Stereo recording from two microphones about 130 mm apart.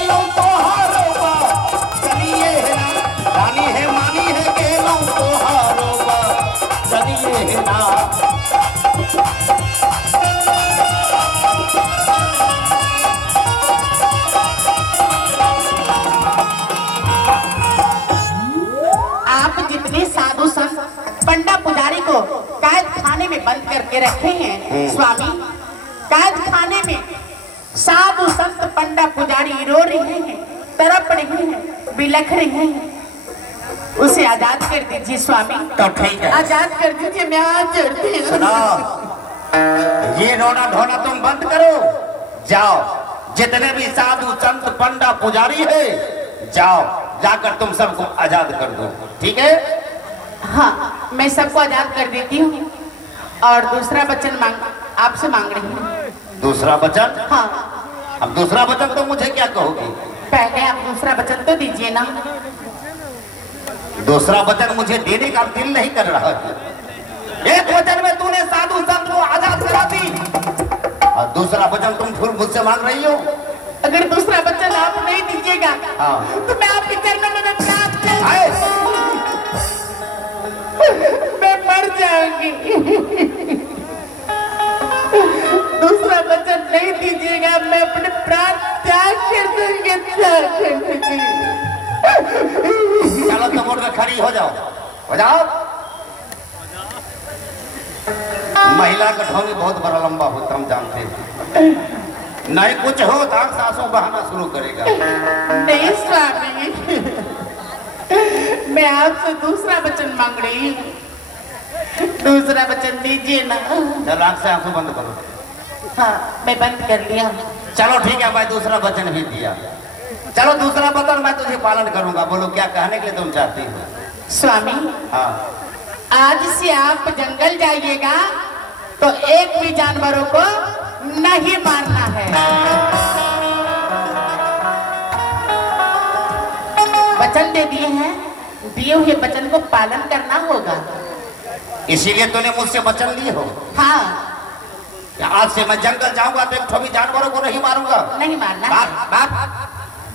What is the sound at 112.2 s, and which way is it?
A man's voice, 30° right (ahead or behind).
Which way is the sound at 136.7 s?
30° right (ahead or behind).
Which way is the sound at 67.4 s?
30° right (ahead or behind).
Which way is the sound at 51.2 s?
25° right (ahead or behind).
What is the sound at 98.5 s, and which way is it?
A man's voice, 25° right (ahead or behind).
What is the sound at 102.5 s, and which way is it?
A man's voice, 30° right (ahead or behind).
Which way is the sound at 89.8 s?
30° right (ahead or behind).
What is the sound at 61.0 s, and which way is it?
Speech, 30° right (ahead or behind).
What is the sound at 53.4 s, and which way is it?
Speech, 25° right (ahead or behind).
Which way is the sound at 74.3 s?
30° right (ahead or behind).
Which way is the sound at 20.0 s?
30° right (ahead or behind).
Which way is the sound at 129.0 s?
30° right (ahead or behind).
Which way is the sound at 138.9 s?
30° right (ahead or behind).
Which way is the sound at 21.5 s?
50° right (ahead or behind).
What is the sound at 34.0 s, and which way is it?
Speech, 60° right (ahead or behind).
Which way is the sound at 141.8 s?
30° right (ahead or behind).